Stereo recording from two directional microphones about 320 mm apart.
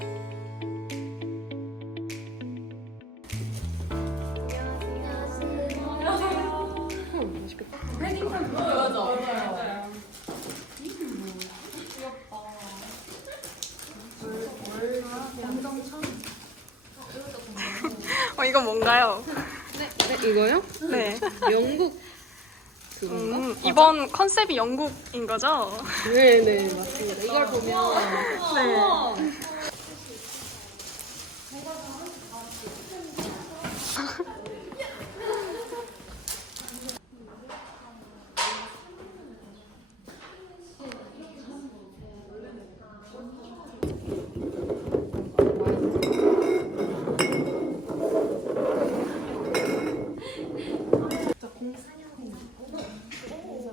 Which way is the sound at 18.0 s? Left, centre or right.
Centre.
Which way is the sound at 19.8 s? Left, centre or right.
Right.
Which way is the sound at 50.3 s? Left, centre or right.
Centre.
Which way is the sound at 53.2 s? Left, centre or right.
Centre.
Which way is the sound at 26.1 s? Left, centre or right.
Right.